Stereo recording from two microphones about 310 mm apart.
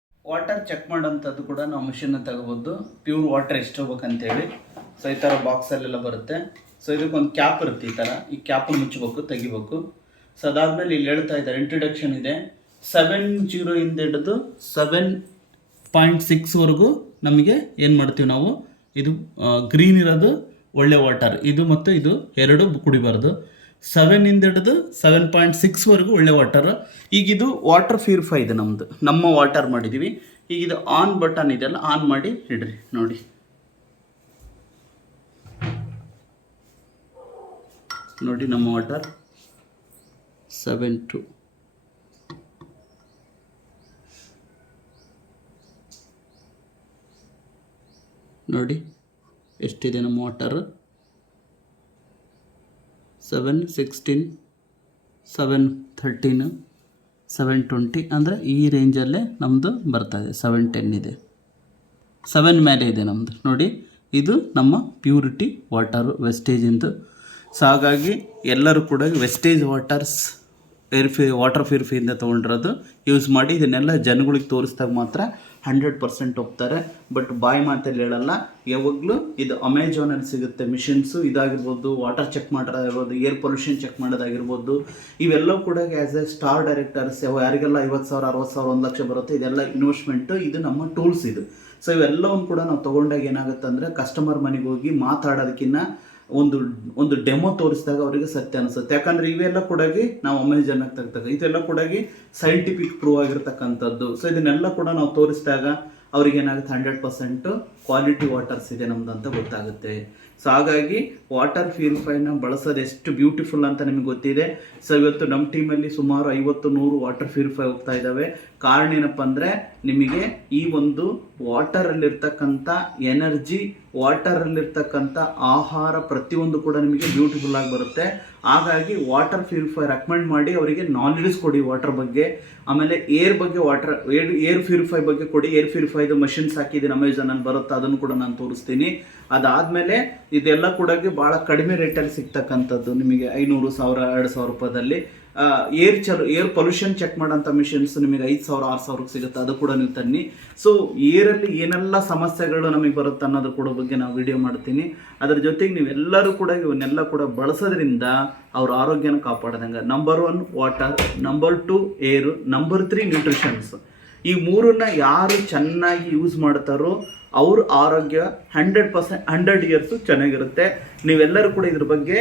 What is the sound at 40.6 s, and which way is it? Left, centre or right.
Speech, centre.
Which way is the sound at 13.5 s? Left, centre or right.
Centre.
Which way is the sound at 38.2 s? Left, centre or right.
Centre.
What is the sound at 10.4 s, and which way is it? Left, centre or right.
A man's voice, centre.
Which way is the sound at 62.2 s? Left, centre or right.
Centre.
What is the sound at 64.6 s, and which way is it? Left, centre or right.
Speech, centre.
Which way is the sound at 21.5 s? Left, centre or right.
Left.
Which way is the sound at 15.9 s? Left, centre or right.
Left.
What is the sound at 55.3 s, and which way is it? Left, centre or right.
Speech, centre.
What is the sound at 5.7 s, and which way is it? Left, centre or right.
A man's voice, centre.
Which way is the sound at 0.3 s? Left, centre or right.
Centre.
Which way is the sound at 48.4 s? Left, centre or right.
Centre.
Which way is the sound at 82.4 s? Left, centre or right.
Centre.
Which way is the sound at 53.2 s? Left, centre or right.
Centre.